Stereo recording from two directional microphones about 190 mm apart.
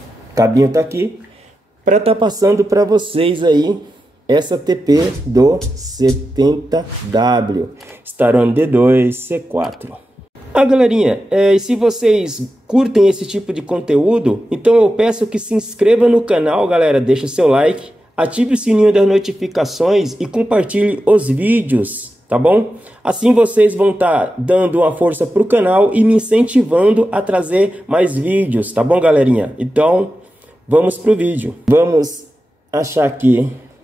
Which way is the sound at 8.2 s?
10° right (ahead or behind).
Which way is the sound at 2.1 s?
20° right (ahead or behind).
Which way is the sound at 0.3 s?
15° right (ahead or behind).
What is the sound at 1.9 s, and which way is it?
Speech, 35° right (ahead or behind).